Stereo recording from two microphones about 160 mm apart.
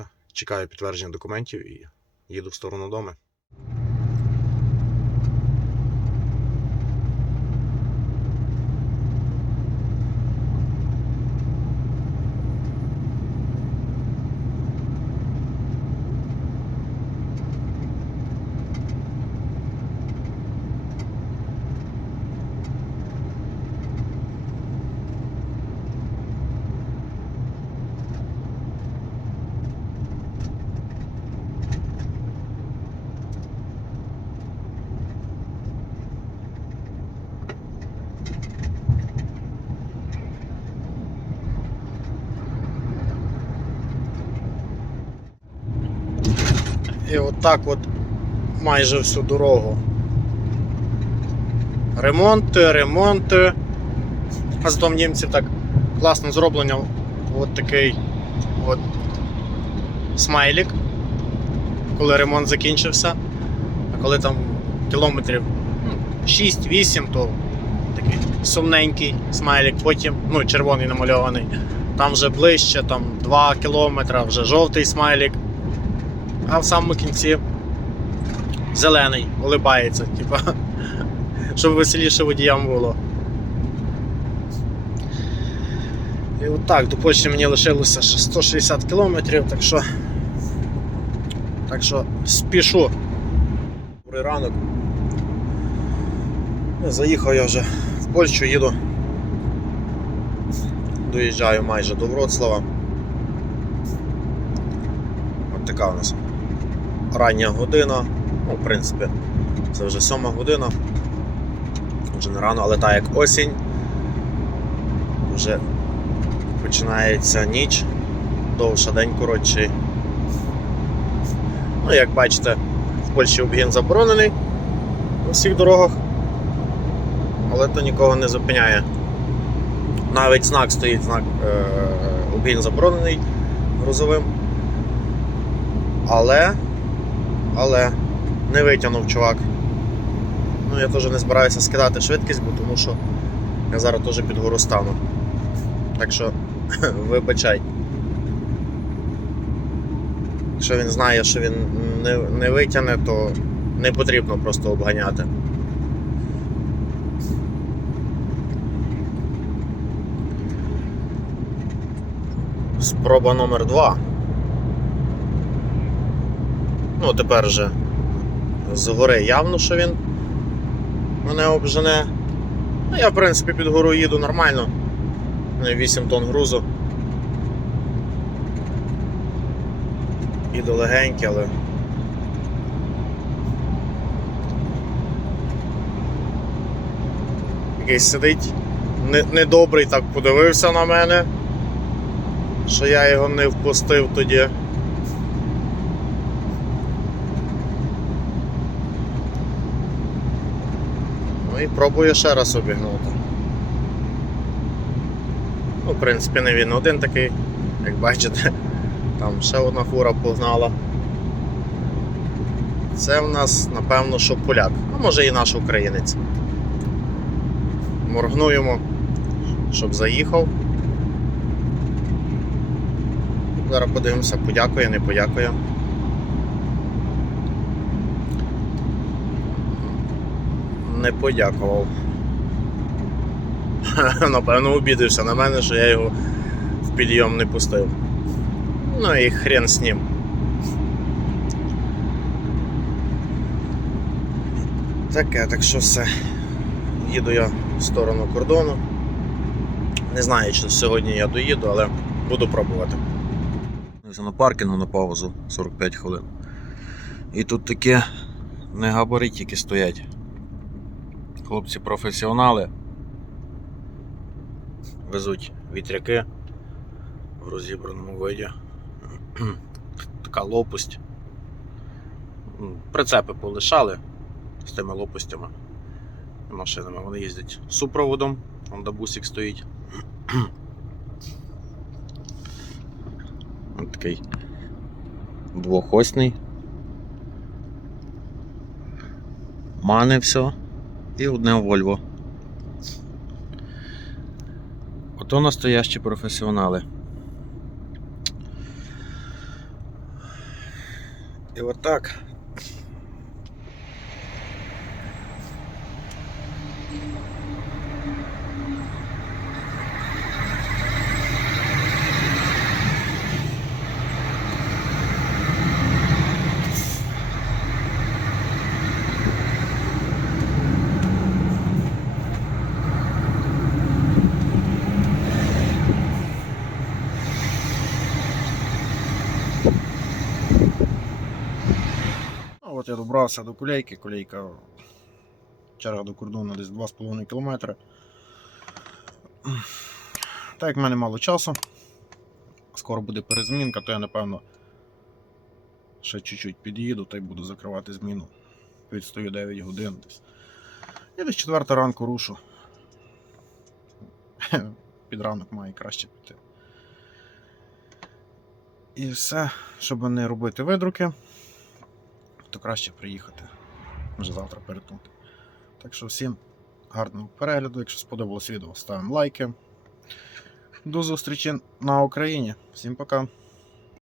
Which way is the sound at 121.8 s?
10° left (ahead or behind).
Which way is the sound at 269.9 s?
5° right (ahead or behind).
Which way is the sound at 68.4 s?
10° left (ahead or behind).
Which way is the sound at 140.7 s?
15° left (ahead or behind).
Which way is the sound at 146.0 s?
10° left (ahead or behind).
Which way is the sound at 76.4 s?
15° left (ahead or behind).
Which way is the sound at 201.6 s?
20° left (ahead or behind).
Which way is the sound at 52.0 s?
10° left (ahead or behind).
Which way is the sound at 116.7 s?
10° left (ahead or behind).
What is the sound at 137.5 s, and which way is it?
Speech, 15° left (ahead or behind).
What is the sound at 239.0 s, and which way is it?
Speech, 10° left (ahead or behind).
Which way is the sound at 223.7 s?
15° left (ahead or behind).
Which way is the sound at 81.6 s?
15° left (ahead or behind).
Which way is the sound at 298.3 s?
5° right (ahead or behind).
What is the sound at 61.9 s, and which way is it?
Speech, 15° left (ahead or behind).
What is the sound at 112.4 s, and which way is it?
Speech, 10° left (ahead or behind).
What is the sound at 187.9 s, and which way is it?
Speech, 20° left (ahead or behind).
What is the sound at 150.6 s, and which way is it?
Speech, 10° left (ahead or behind).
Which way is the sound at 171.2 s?
15° left (ahead or behind).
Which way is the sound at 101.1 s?
10° left (ahead or behind).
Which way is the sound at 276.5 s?
10° right (ahead or behind).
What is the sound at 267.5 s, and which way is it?
Speech, 10° right (ahead or behind).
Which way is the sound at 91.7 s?
10° left (ahead or behind).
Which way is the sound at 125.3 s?
5° left (ahead or behind).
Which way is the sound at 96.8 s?
20° left (ahead or behind).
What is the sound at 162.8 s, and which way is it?
Speech, 5° left (ahead or behind).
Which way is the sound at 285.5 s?
15° right (ahead or behind).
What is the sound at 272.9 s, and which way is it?
Speech, 10° right (ahead or behind).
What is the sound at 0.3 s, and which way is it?
Speech, centre (ahead or behind).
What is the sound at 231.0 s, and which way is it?
Speech, 10° left (ahead or behind).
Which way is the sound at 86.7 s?
15° left (ahead or behind).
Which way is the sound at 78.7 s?
10° left (ahead or behind).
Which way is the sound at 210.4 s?
25° left (ahead or behind).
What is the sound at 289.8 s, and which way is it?
Speech, 10° left (ahead or behind).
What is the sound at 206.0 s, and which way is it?
Speech, 15° left (ahead or behind).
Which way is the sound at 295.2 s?
5° right (ahead or behind).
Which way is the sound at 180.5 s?
20° left (ahead or behind).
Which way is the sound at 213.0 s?
15° left (ahead or behind).